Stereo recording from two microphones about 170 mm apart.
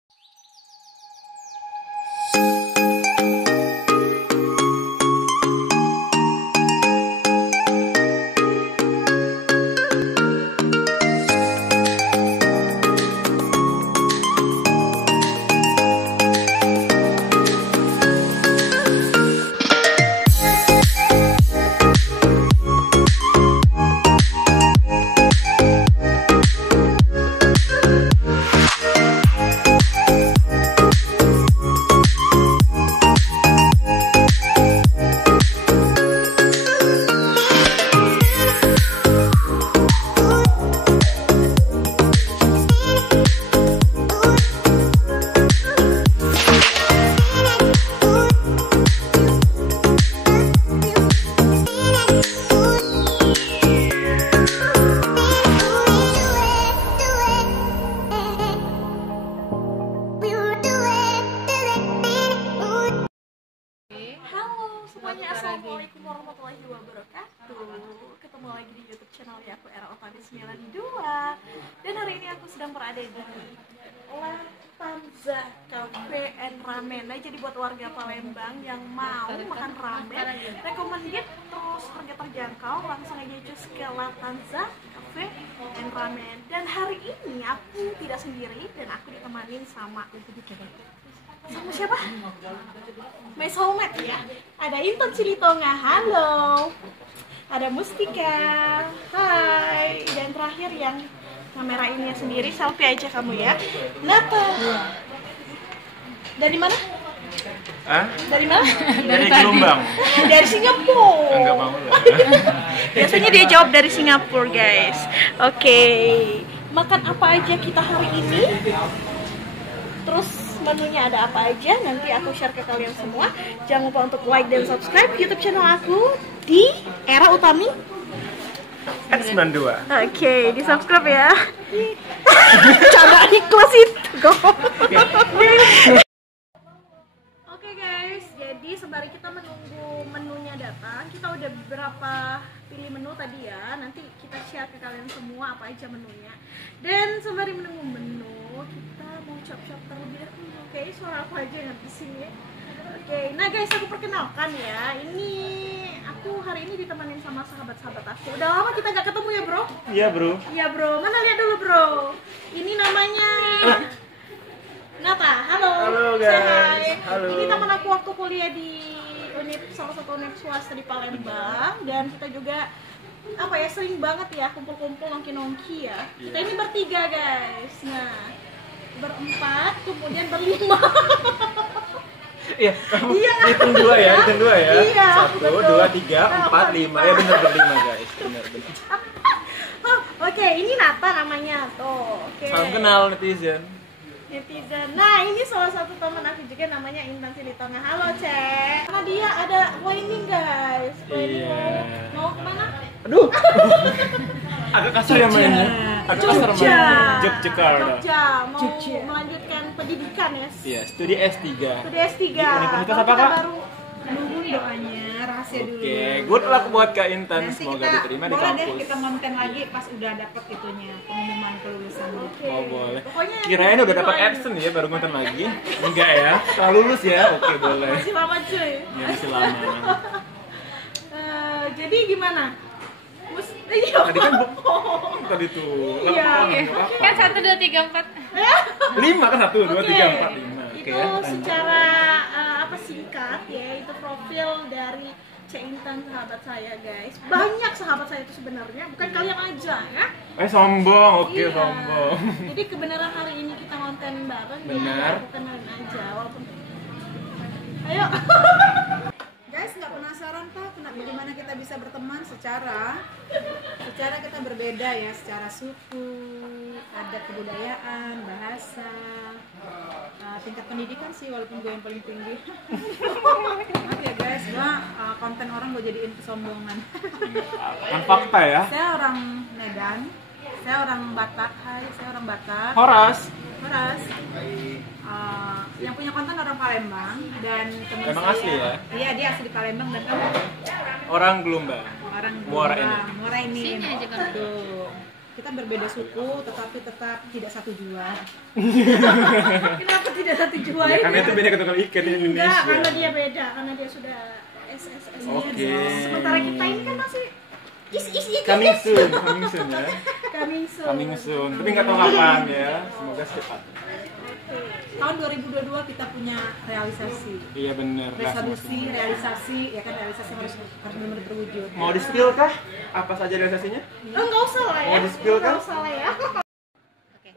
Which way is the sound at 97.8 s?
35° left (ahead or behind).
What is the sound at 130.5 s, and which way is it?
A woman's voice, 10° left (ahead or behind).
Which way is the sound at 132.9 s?
35° left (ahead or behind).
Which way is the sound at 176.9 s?
25° right (ahead or behind).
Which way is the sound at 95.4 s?
30° left (ahead or behind).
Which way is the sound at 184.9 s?
20° right (ahead or behind).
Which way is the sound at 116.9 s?
35° left (ahead or behind).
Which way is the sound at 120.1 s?
45° left (ahead or behind).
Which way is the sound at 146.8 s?
15° left (ahead or behind).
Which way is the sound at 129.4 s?
15° right (ahead or behind).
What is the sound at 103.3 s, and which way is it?
Speech, 20° right (ahead or behind).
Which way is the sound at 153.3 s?
15° left (ahead or behind).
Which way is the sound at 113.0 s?
Centre (ahead or behind).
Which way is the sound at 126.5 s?
45° left (ahead or behind).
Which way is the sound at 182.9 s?
10° right (ahead or behind).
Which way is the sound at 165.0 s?
25° right (ahead or behind).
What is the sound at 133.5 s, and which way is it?
A woman's voice, 15° left (ahead or behind).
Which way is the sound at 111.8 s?
35° right (ahead or behind).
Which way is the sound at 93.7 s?
35° left (ahead or behind).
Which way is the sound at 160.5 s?
20° left (ahead or behind).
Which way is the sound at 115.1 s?
25° left (ahead or behind).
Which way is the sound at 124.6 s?
60° left (ahead or behind).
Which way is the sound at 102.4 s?
5° left (ahead or behind).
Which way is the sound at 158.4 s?
15° left (ahead or behind).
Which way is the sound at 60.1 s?
Centre (ahead or behind).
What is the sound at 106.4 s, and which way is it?
Speech, 25° right (ahead or behind).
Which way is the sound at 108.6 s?
25° left (ahead or behind).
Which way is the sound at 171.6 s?
25° right (ahead or behind).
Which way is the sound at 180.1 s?
25° right (ahead or behind).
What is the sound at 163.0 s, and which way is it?
Speech, 20° left (ahead or behind).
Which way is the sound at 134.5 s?
40° right (ahead or behind).